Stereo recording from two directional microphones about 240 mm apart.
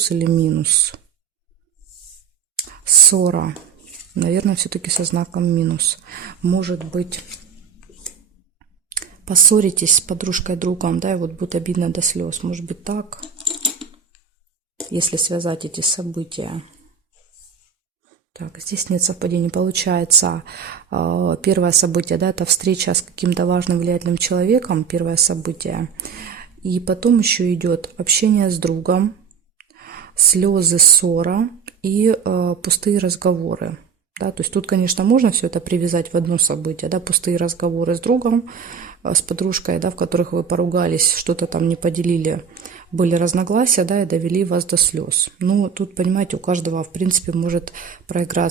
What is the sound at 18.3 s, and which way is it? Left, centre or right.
Speech, right.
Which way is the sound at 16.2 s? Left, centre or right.
Right.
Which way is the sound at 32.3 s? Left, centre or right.
Right.